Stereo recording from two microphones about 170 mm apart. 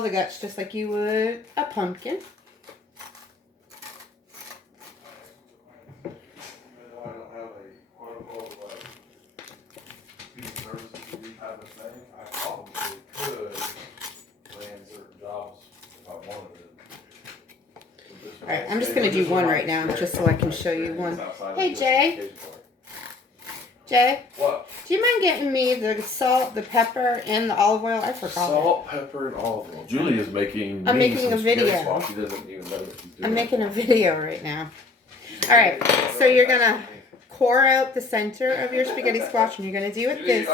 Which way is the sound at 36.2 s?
20° right (ahead or behind).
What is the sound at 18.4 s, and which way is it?
Speech, 20° right (ahead or behind).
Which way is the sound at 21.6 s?
20° right (ahead or behind).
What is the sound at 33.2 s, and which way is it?
A woman's voice, 25° right (ahead or behind).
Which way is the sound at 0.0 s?
20° right (ahead or behind).